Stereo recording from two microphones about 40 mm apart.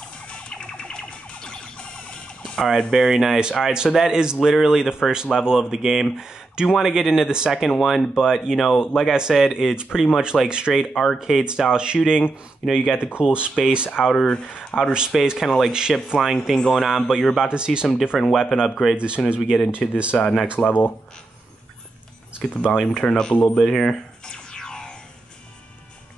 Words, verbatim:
All right, very nice. All right, so that is literally the first level of the game. Do want to get into the second one, but, you know, like I said, it's pretty much like straight arcade-style shooting. You know, you got the cool space, outer outer space, kind of like ship flying thing going on, but you're about to see some different weapon upgrades as soon as we get into this uh, next level. Let's get the volume turned up a little bit here.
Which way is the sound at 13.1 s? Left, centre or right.
Right.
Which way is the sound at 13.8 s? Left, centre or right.
Centre.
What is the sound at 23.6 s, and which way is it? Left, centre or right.
Speech, centre.